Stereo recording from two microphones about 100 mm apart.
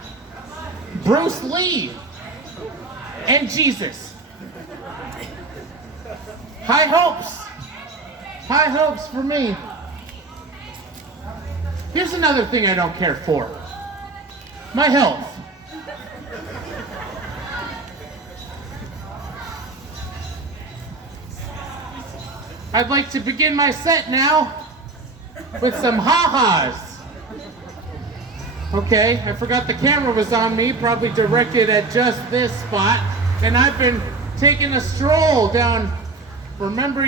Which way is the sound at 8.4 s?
35° right (ahead or behind).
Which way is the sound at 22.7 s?
40° right (ahead or behind).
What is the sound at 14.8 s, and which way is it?
Speech, 40° right (ahead or behind).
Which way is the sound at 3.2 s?
40° right (ahead or behind).